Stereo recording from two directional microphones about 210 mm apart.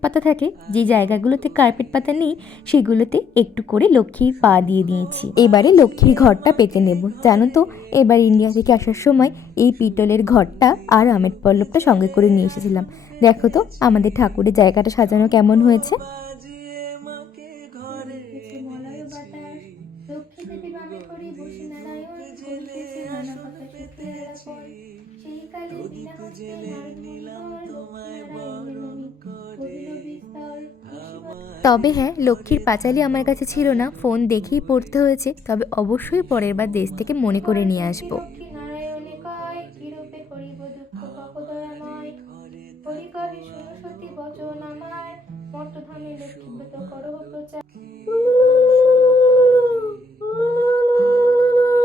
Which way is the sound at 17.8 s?
45° right (ahead or behind).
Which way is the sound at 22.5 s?
45° right (ahead or behind).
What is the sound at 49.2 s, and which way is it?
Howl, 15° left (ahead or behind).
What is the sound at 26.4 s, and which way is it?
Music, 45° right (ahead or behind).